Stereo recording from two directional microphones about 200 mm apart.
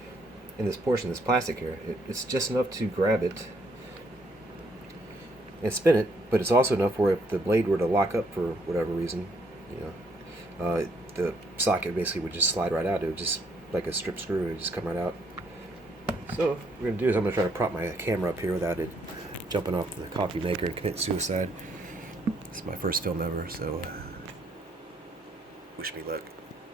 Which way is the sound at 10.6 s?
10° right (ahead or behind).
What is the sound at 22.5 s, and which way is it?
Speech, 45° right (ahead or behind).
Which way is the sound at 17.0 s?
10° right (ahead or behind).